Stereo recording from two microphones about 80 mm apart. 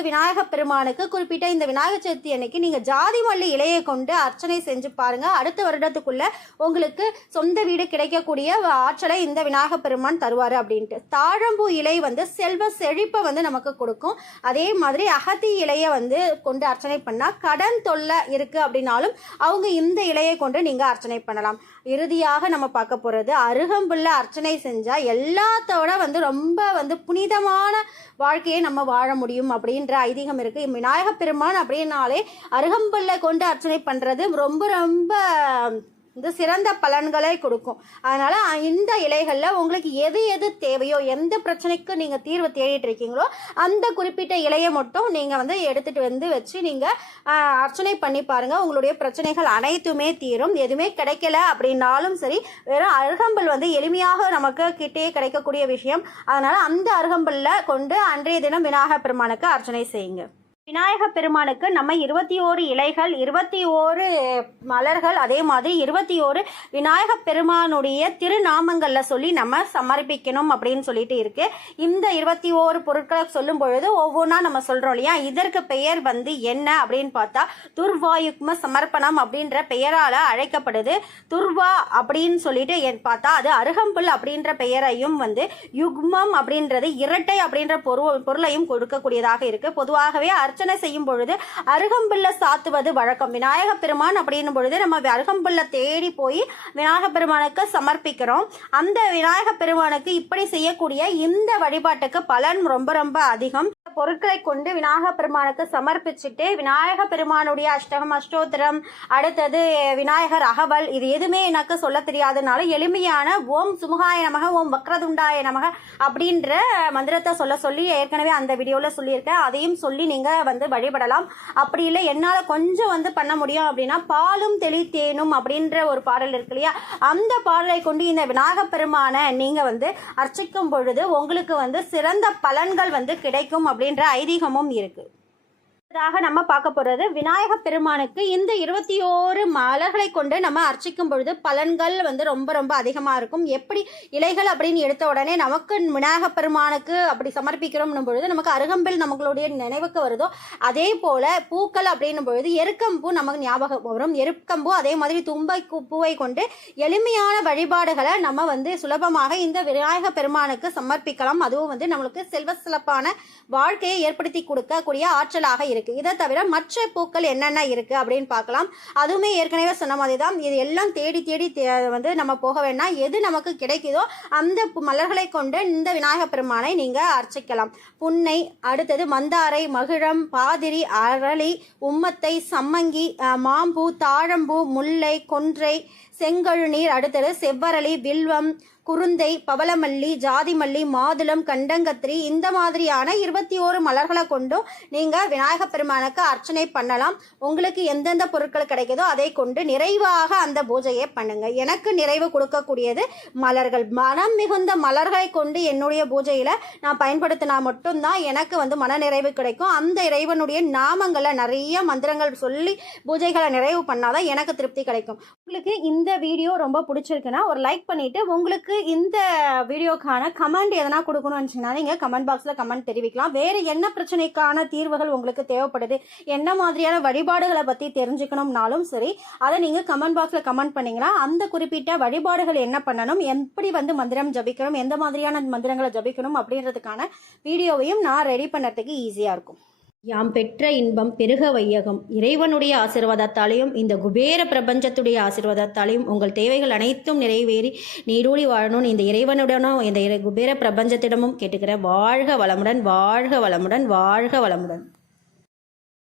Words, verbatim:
விநாயக பெருமானுக்கு குறிப்பிட்ட இந்த விநாயகர் சதுர்த்தி அன்னைக்கு நீங்கள் ஜாதி மல்லி இலையை கொண்டு அர்ச்சனை செஞ்சு பாருங்கள். அடுத்த வருடத்துக்குள்ளே உங்களுக்கு சொந்த வீடு கிடைக்கக்கூடிய ஆற்றலை இந்த விநாயகர் பெருமான் தருவார் அப்படின்ட்டு. தாழம்பூ இலை வந்து செல்வ செழிப்பை வந்து நமக்கு கொடுக்கும். அதே மாதிரி அகத்தி இலையை வந்து கொண்டு அர்ச்சனை பண்ணால் கடன் தொல்லை இருக்குது அப்படின்னாலும் அவங்க இந்த இலையை கொண்டு நீங்கள் அர்ச்சனை பண்ணலாம். இறுதியாக நம்ம பார்க்க போகிறது அருகம்புல்ல அர்ச்சனை செஞ்சால் எல்லாத்தோட வந்து ரொம்ப வந்து புனிதமான வாழ்க்கையை நம்ம வாழ முடியும் அப்படின்ற ஐதீகம் இருக்குது. விநாயகப் பெருமான் அப்படின்னாலே அருகம்புல்லை கொண்டு அர்ச்சனை பண்ணுறது ரொம்ப ரொம்ப இந்த சிறந்த பலன்களை கொடுக்கும். அதனால் இந்த இலைகளில் உங்களுக்கு எது எது தேவையோ, எந்த பிரச்சனைக்கு நீங்கள் தீர்வு தேடிட்டு இருக்கீங்களோ அந்த குறிப்பிட்ட இலையை மட்டும் நீங்கள் வந்து எடுத்துகிட்டு வந்து வச்சு நீங்கள் அர்ச்சனை பண்ணி பாருங்கள். உங்களுடைய பிரச்சனைகள் அனைத்துமே தீரும். எதுவுமே கிடைக்கல அப்படின்னாலும் சரி, வெறும் அருகம்புல் வந்து எளிமையாக நமக்கு கிட்டே கிடைக்கக்கூடிய விஷயம். அதனால் அந்த அருகம்புல்லை கொண்டு அன்றைய தினம் விநாயகர் பெருமானுக்கு அர்ச்சனை செய்யுங்க. விநாயகர் பெருமானுக்கு நம்ம இருபத்தி ஓரு இலைகள், இருபத்தி ஓரு மலர்கள், அதே மாதிரி இருபத்தி ஓரு விநாயகர் பெருமானுடைய திருநாமங்களில் சொல்லி நம்ம சமர்ப்பிக்கணும் அப்படின்னு சொல்லிட்டு இருக்கு. இந்த இருபத்தி ஓரு பொருட்களை சொல்லும் பொழுது ஒவ்வொன்றா நம்ம சொல்கிறோம் இல்லையா, இதற்கு பெயர் வந்து என்ன அப்படின்னு பார்த்தா துர்வாயுக்ம சமர்ப்பணம் அப்படின்ற பெயரால் அழைக்கப்படுது. துர்வா அப்படின்னு சொல்லிட்டு பார்த்தா அது அருகம்புல் அப்படின்ற பெயரையும் வந்து யுக்மம் அப்படின்றது இரட்டை அப்படின்ற பொருள் பொருளையும் கொடுக்கக்கூடியதாக இருக்குது. பொதுவாகவே அர்ச்சனை செய்யும் பொழுது அருகம்புல்ல சாத்துவது வழக்கம். விநாயகர் பெருமான் அப்படின்னும் பொழுது நம்ம அருகம்புல்ல தேடி போய் விநாயகர் பெருமானுக்கு சமர்ப்பிக்கிறோம். அந்த விநாயகர் பெருமானுக்கு இப்படி செய்யக்கூடிய இந்த வழிபாட்டுக்கு பலன் ரொம்ப ரொம்ப அதிகம். பொருட்களை கொண்டு விநாயகர் பெருமானுக்கு சமர்ப்பிச்சுட்டு விநாயகர் பெருமானுடைய அஷ்டகம், அஷ்டோத்திரம், அடுத்தது விநாயகர் அகவல், இது எதுவுமே எனக்கு சொல்ல தெரியாதனால எளிமையான ஓம் சுமுகாய நமக, ஓம் வக்ரதுண்டாய நமக அப்படின்ற மந்திரத்தை சொல்ல சொல்லி ஏற்கனவே அந்த வீடியோவில் சொல்லியிருக்கேன். அதையும் சொல்லி நீங்கள் வந்து வழிபடலாம். அப்படி இல்லை என்னால் கொஞ்சம் வந்து பண்ண முடியும் அப்படின்னா பாலும் தெளித்தேனும் அப்படின்ற ஒரு பாடல் இருக்கு இல்லையா, அந்த பாடலை கொண்டு இந்த விநாயகர் பெருமானை நீங்கள் வந்து அர்ச்சிக்கும் பொழுது உங்களுக்கு வந்து சிறந்த பலன்கள் வந்து கிடைக்கும் அப்படின்ற ஐதீகமும் இருக்கு. நம்ம பார்க்க போறது விநாயகர் பெருமானுக்கு இந்த இருபத்தி ஓரு மலர்களை கொண்டு நம்ம அர்ச்சிக்கும் பொழுது பலன்கள் வந்து ரொம்ப ரொம்ப அதிகமாக இருக்கும். எப்படி இலைகள் அப்படின்னு எடுத்த உடனே நமக்கு விநாயகர் பெருமானுக்கு அப்படி சமர்ப்பிக்கிறோம் பொழுது நமக்கு அருகம்பில் நம்மளுடைய நினைவுக்கு வருதோ, அதே போல பூக்கள் அப்படின்னும் பொழுது எருக்கம்பூ நமக்கு ஞாபகம் வரும். எருக்கம்பூ அதே மாதிரி தும்பை பூவை கொண்டு எளிமையான வழிபாடுகளை நம்ம வந்து சுலபமாக இந்த விநாயகர் பெருமானுக்கு சமர்ப்பிக்கலாம். அதுவும் வந்து நம்மளுக்கு செல்வ சிறப்பான வாழ்க்கையை ஏற்படுத்தி கொடுக்கக்கூடிய ஆற்றலாக இருக்கு. இதை தவிர மற்ற பூக்கள் என்னென்ன இருக்கு அப்படின்னு பார்க்கலாம். அதுவுமே ஏற்கனவே சொன்ன மாதிரி தான். இது எல்லாம் தேடி தேடி வந்து நம்ம போக வேண்டாம். எது நமக்கு கிடைக்குதோ அந்த மலர்களை கொண்டு இந்த விநாயகர் பெருமானை நீங்க அர்ச்சிக்கலாம். புன்னை, அடுத்தது மந்தாரை, மகிழம், பாதிரி, அரளி, உம்மத்தை, சம்மங்கி, மாம்பூ, தாழம்பூ, முல்லை, கொன்றை, செங்கழுநீர், அடுத்தது செவ்வரளி, வில்வம், குருந்தை, பவளமல்லி, ஜாதிமல்லி, மாதுளம், கண்டங்கத்திரி, இந்த மாதிரியான இருபத்தி ஓரு மலர்களை கொண்டும் நீங்கள் விநாயகர் பெருமானுக்கு அர்ச்சனை பண்ணலாம். உங்களுக்கு எந்தெந்த பொருட்கள் கிடைக்குதோ அதை கொண்டு நிறைவாக அந்த பூஜையை பண்ணுங்க. எனக்கு நிறைவு கொடுக்கக்கூடியது மலர்கள். மனம் மிகுந்த மலர்களை கொண்டு என்னுடைய பூஜையில் நான் பயன்படுத்தினா மட்டும்தான் எனக்கு வந்து மன நிறைவு கிடைக்கும். அந்த இறைவனுடைய நாமங்களை நிறைய மந்திரங்கள் சொல்லி பூஜைகளை நிறைவு பண்ணாதான் எனக்கு திருப்தி கிடைக்கும். உங்களுக்கு இந்த வீடியோ ரொம்ப பிடிச்சிருக்குன்னா ஒரு லைக் பண்ணிட்டு உங்களுக்கு இந்த வீடியோக்கான கமெண்ட் எதனா கொடுக்கணும்னு நீங்க கமெண்ட் பாக்ஸ்ல கமெண்ட் தெரிவிக்கலாம். வேற என்ன பிரச்சனைக்கான தீர்வுகள் உங்களுக்கு தேவைப்படுது, என்ன மாதிரியான வழிபாடுகளை பத்தி தெரிஞ்சுக்கணும்னாலும் சரி, அதை நீங்க கமெண்ட் பாக்ஸ்ல கமெண்ட் பண்ணீங்கன்னா அந்த குறிப்பிட்ட வழிபாடுகள் என்ன பண்ணணும், எப்படி வந்து மந்திரம் ஜபிக்கணும், எந்த மாதிரியான மந்திரங்களை ஜபிக்கணும் அப்படின்றதுக்கான வீடியோவையும் நான் ரெடி பண்ணறதுக்கு ஈஸியா இருக்கும். யாம் பெற்ற இன்பம் பெருக வையகம். இறைவனுடைய ஆசீர்வாதத்தாலையும் இந்த குபேர பிரபஞ்சத்துடைய ஆசீர்வாதத்தாலையும் உங்கள் தேவைகள் அனைத்தும் நிறைவேறி நீடூழி வாழணும் இந்த இறைவனுடனும் இந்த குபேர பிரபஞ்சத்திடமும் கேட்டுக்கிற. வாழ்க வளமுடன், வாழ்க வளமுடன், வாழ்க வளமுடன்.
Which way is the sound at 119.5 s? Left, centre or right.
Right.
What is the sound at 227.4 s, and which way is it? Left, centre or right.
A woman's voice, right.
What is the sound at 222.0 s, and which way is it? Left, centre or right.
A woman's voice, right.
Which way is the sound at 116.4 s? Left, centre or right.
Right.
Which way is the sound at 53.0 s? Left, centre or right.
Right.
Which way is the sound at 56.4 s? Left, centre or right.
Right.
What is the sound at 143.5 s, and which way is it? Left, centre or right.
Speech, right.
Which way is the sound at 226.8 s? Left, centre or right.
Centre.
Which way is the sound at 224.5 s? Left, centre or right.
Right.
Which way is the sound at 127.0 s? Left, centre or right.
Right.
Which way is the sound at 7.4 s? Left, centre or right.
Centre.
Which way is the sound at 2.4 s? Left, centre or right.
Centre.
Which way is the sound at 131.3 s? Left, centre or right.
Right.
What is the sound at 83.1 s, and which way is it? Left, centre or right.
A woman's voice, centre.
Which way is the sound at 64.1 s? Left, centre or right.
Right.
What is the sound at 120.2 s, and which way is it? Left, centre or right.
A woman's voice, right.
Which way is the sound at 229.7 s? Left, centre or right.
Right.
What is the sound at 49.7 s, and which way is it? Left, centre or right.
A woman's voice, centre.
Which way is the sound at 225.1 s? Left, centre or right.
Right.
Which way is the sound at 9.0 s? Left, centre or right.
Centre.